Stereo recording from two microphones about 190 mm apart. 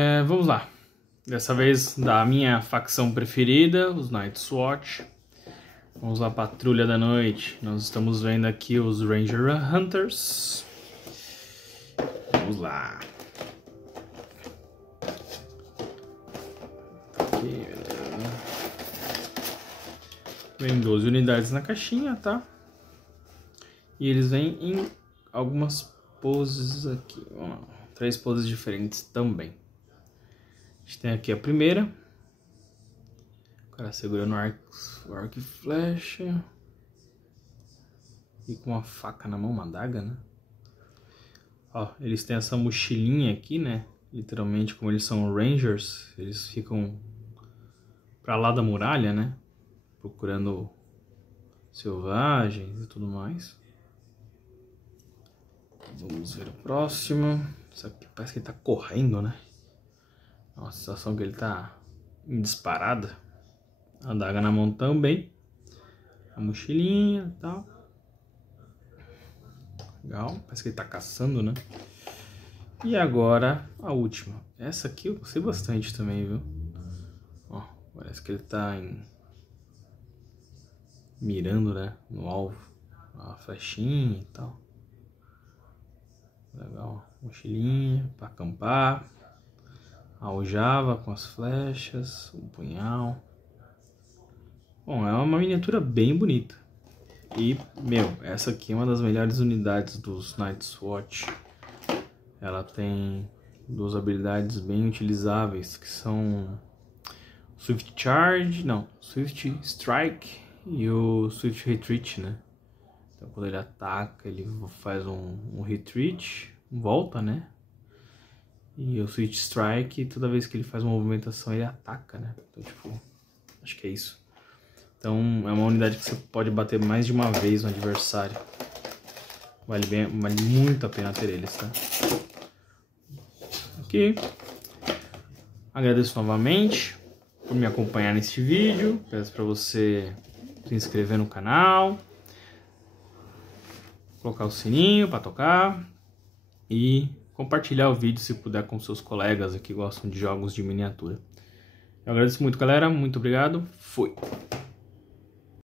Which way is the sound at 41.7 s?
5° right (ahead or behind).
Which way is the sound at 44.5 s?
5° right (ahead or behind).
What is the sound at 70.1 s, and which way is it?
Speech, 5° right (ahead or behind).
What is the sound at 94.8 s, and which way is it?
Speech, 5° right (ahead or behind).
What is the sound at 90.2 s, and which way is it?
Speech, 5° right (ahead or behind).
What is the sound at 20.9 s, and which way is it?
Speech, 5° right (ahead or behind).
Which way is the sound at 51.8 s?
5° right (ahead or behind).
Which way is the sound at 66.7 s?
5° right (ahead or behind).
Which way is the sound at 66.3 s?
10° right (ahead or behind).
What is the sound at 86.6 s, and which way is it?
Speech, 5° right (ahead or behind).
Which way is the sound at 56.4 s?
5° right (ahead or behind).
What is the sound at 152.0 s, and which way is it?
Speech, 20° left (ahead or behind).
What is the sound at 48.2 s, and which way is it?
Speech, centre (ahead or behind).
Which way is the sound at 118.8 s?
5° right (ahead or behind).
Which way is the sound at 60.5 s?
5° right (ahead or behind).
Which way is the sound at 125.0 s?
5° right (ahead or behind).